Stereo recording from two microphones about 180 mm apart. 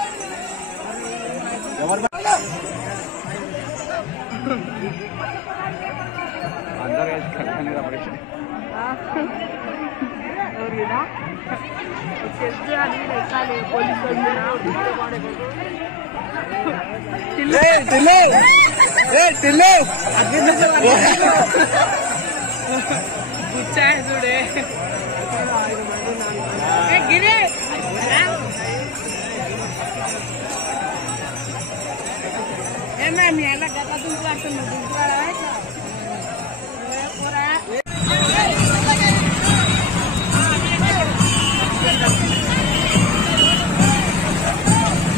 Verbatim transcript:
అందరూ కలిసి కలకని రాబడి ఎవరిదా చెప్తే అది ఎక్కాలి పోలీసు టిల్లే టిల్లే ఏ టిల్లే గుచ్చాయ చూడే ఏ గిరే ఏమన్నా మీ అలా గత దుంకులాడుతున్నా దుంకులాడా పోరా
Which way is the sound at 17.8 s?
55° right (ahead or behind).